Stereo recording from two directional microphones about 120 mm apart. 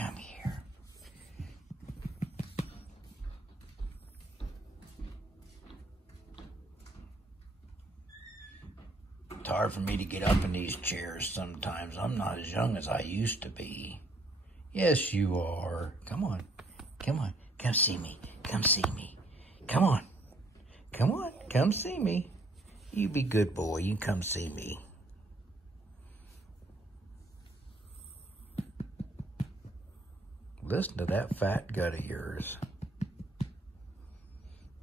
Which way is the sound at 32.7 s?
65° left (ahead or behind).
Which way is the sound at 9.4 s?
15° left (ahead or behind).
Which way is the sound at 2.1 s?
70° left (ahead or behind).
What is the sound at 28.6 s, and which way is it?
Heart sounds, 60° left (ahead or behind).